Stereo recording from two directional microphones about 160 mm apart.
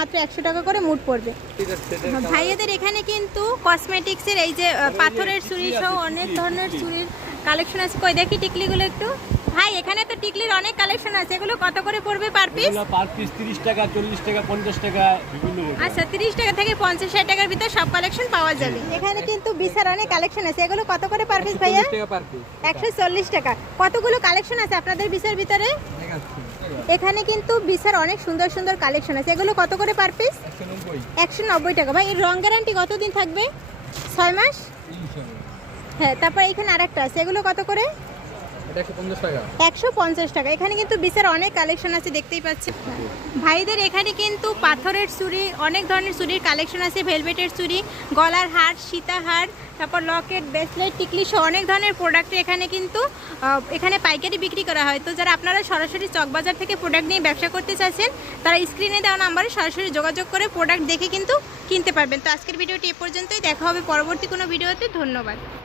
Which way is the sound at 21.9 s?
10° right (ahead or behind).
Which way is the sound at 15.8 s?
Centre (ahead or behind).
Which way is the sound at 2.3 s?
20° right (ahead or behind).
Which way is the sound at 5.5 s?
10° right (ahead or behind).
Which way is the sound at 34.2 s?
20° right (ahead or behind).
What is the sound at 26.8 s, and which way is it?
Speech, 20° right (ahead or behind).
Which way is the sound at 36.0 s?
25° right (ahead or behind).